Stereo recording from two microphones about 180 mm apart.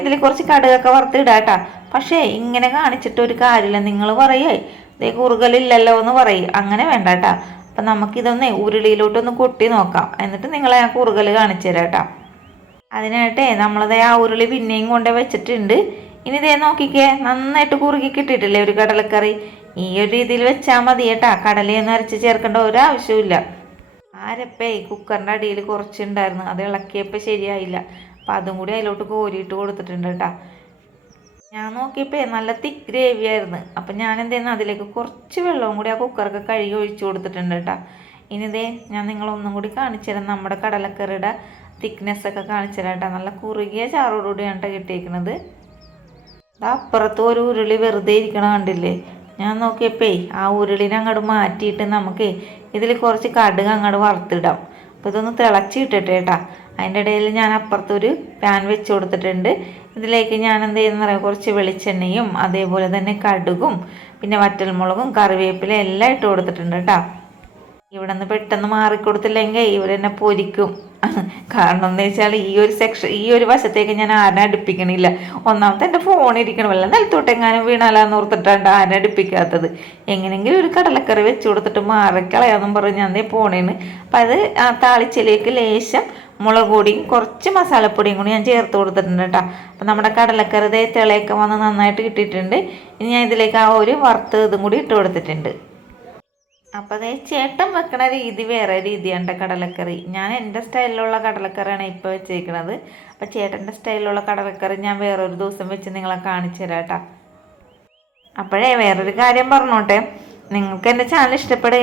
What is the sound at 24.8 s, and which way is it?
A woman's voice, 20° right (ahead or behind).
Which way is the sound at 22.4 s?
5° right (ahead or behind).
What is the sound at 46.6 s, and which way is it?
A woman's voice, 5° right (ahead or behind).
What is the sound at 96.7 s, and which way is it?
A woman's voice, 10° right (ahead or behind).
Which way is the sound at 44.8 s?
5° right (ahead or behind).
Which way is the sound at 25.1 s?
5° right (ahead or behind).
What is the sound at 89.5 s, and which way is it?
A woman's voice, centre (ahead or behind).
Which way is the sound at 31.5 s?
5° right (ahead or behind).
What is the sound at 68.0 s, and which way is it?
A woman's voice, 5° right (ahead or behind).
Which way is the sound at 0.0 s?
5° right (ahead or behind).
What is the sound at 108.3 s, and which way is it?
A woman's voice, 5° right (ahead or behind).